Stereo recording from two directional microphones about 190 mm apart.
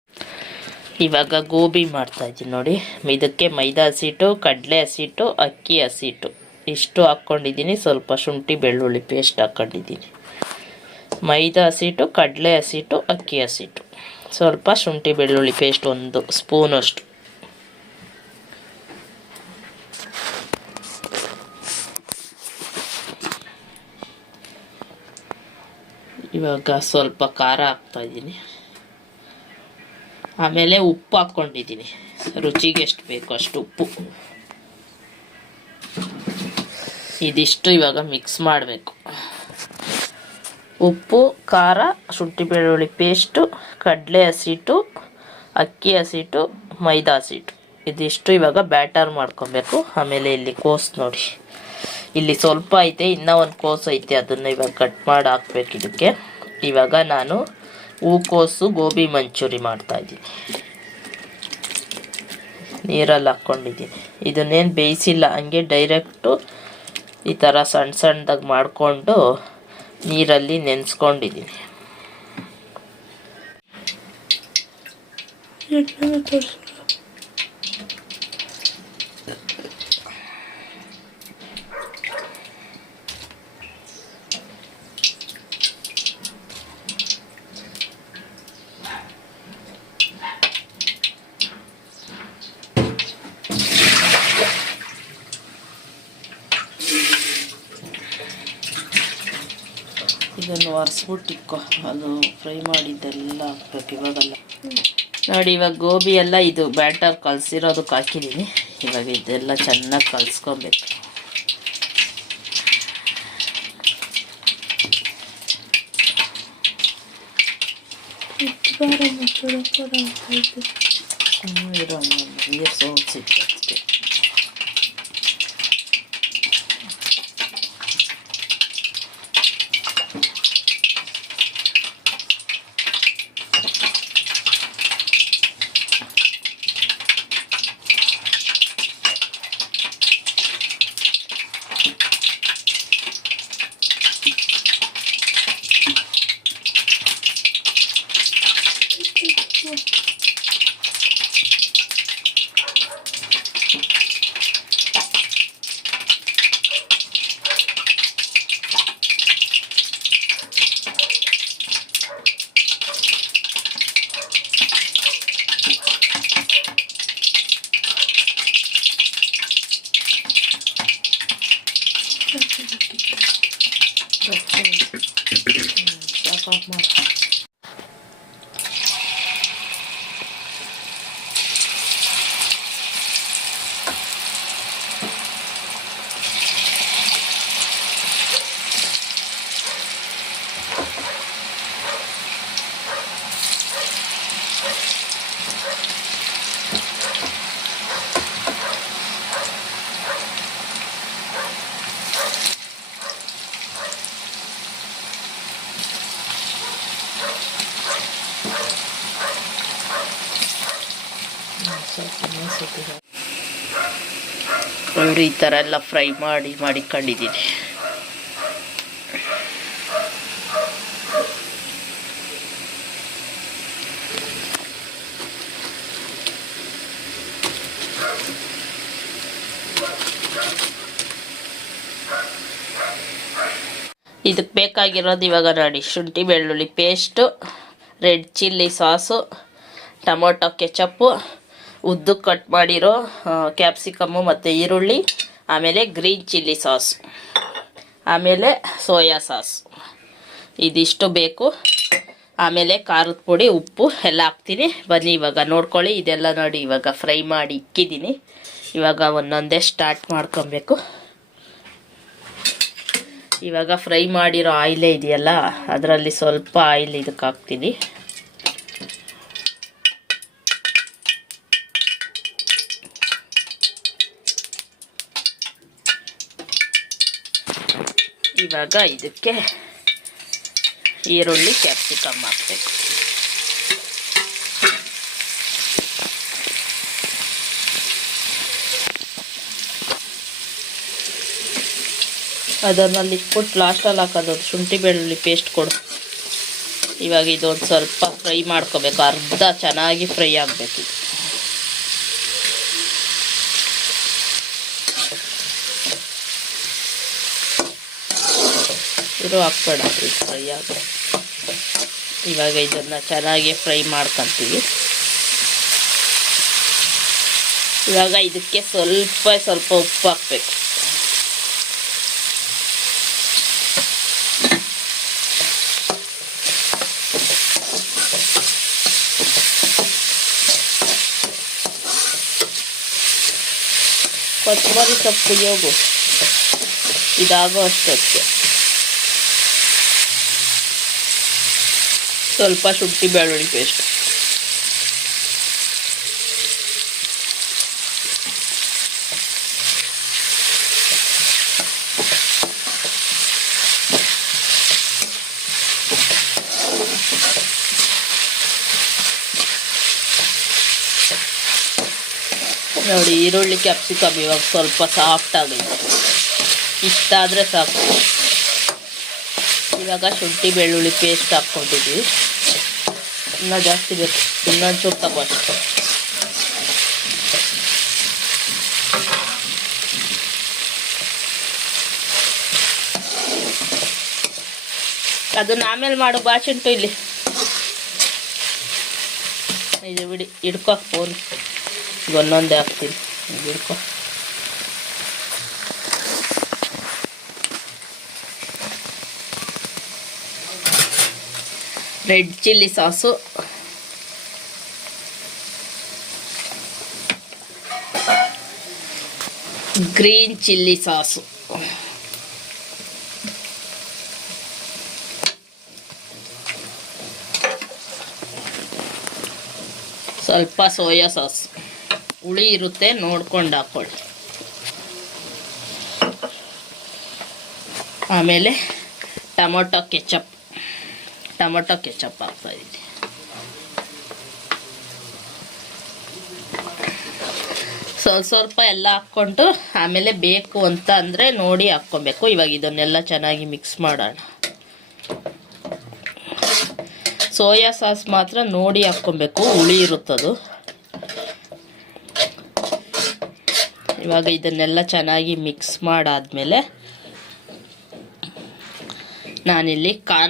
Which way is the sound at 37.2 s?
35° left (ahead or behind).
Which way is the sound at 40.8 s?
20° left (ahead or behind).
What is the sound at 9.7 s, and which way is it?
Speech, 5° right (ahead or behind).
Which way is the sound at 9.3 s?
10° left (ahead or behind).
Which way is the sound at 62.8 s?
5° left (ahead or behind).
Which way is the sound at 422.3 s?
45° left (ahead or behind).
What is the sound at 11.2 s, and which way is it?
Speech, centre (ahead or behind).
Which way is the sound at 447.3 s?
40° left (ahead or behind).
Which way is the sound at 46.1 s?
10° left (ahead or behind).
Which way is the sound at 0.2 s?
5° right (ahead or behind).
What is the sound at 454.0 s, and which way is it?
Speech, 40° left (ahead or behind).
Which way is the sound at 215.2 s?
5° right (ahead or behind).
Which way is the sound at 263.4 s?
10° left (ahead or behind).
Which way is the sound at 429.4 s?
35° left (ahead or behind).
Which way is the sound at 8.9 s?
25° left (ahead or behind).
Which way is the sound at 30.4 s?
30° left (ahead or behind).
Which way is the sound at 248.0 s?
10° right (ahead or behind).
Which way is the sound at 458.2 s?
20° left (ahead or behind).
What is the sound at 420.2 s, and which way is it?
Speech, 45° left (ahead or behind).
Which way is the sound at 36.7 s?
15° right (ahead or behind).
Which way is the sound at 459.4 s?
35° left (ahead or behind).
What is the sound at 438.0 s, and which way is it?
Speech, 45° left (ahead or behind).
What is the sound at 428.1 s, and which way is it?
Speech, 40° left (ahead or behind).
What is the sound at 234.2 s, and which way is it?
Speech, centre (ahead or behind).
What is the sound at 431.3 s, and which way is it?
Speech, 40° left (ahead or behind).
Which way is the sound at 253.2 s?
Centre (ahead or behind).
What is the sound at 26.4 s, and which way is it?
Speech, 35° left (ahead or behind).